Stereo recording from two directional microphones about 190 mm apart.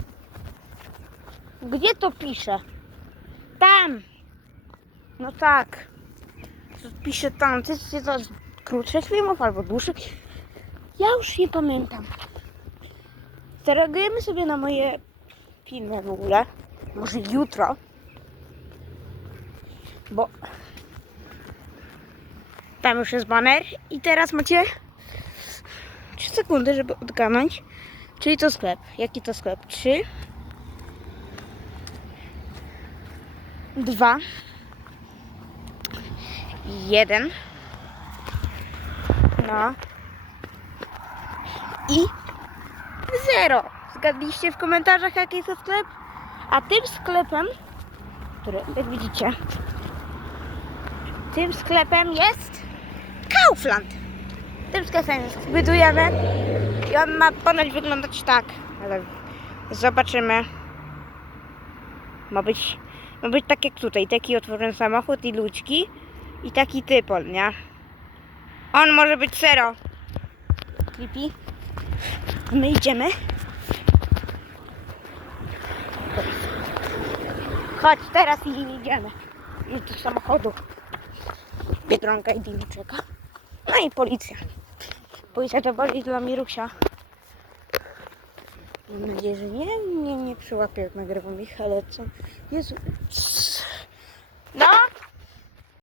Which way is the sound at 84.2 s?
50° right (ahead or behind).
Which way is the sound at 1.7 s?
25° right (ahead or behind).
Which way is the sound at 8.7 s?
5° right (ahead or behind).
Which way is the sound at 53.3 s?
Centre (ahead or behind).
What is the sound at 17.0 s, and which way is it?
Speech, 15° right (ahead or behind).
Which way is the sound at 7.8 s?
20° right (ahead or behind).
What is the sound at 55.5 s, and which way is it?
Speech, centre (ahead or behind).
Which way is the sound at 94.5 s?
10° left (ahead or behind).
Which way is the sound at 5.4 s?
10° right (ahead or behind).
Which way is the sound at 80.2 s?
40° right (ahead or behind).